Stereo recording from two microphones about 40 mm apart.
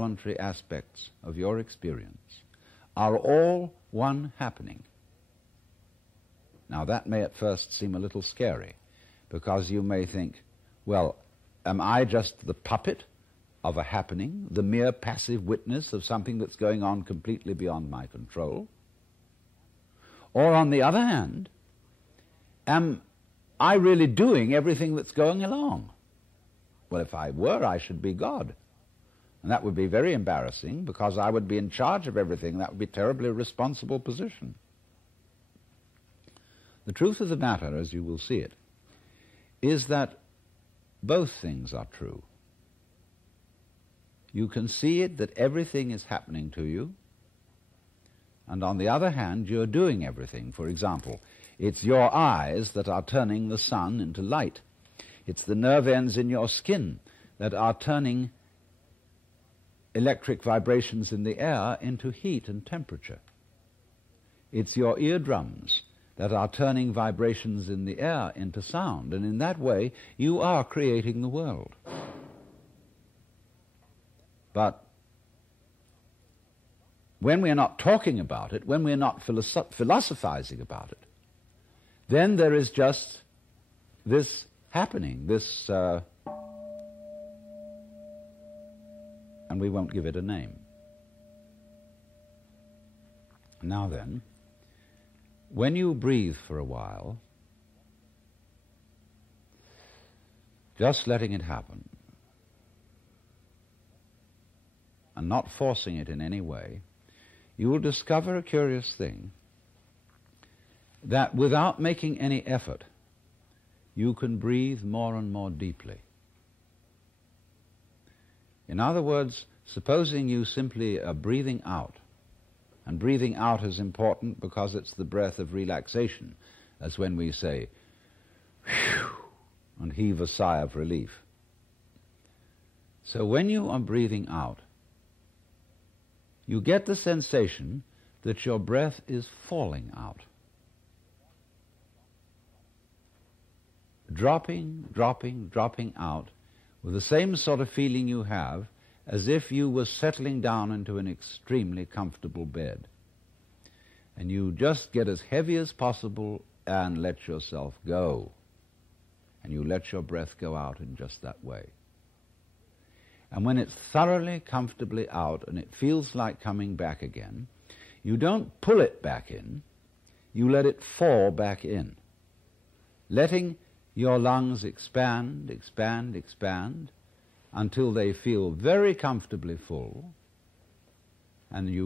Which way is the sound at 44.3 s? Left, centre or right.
Left.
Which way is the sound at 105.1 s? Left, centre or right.
Left.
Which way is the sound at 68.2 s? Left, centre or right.
Left.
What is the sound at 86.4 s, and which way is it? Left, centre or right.
Music, centre.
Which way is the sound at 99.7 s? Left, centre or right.
Left.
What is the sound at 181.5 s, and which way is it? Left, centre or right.
Speech, left.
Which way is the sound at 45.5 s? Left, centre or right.
Left.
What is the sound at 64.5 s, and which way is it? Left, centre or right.
Speech, left.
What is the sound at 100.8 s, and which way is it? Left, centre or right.
A man's voice, left.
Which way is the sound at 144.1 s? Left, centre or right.
Left.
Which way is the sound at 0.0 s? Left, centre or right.
Left.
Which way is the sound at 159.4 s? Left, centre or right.
Left.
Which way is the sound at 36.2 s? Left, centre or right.
Left.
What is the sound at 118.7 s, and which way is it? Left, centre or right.
Speech, left.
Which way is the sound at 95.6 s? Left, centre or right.
Left.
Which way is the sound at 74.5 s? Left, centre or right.
Left.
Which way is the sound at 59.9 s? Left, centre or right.
Left.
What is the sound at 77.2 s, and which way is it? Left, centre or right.
Speech, left.